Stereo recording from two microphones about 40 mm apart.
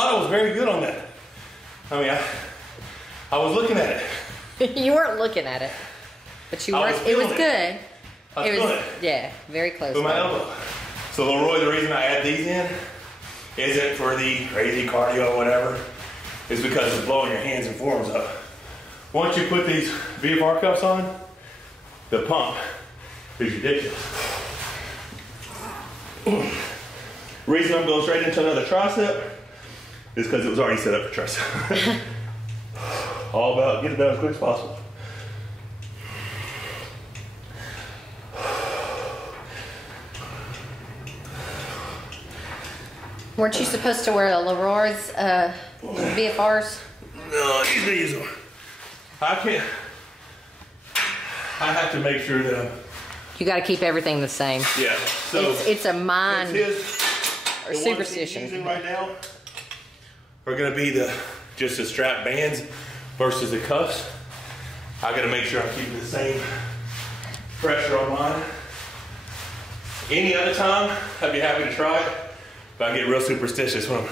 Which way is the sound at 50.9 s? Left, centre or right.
Centre.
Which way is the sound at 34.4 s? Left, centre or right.
Centre.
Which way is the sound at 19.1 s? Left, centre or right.
Left.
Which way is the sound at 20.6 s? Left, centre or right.
Left.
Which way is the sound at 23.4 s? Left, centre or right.
Centre.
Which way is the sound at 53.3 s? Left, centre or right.
Centre.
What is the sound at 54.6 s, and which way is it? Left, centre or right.
A man's voice, centre.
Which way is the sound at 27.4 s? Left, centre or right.
Centre.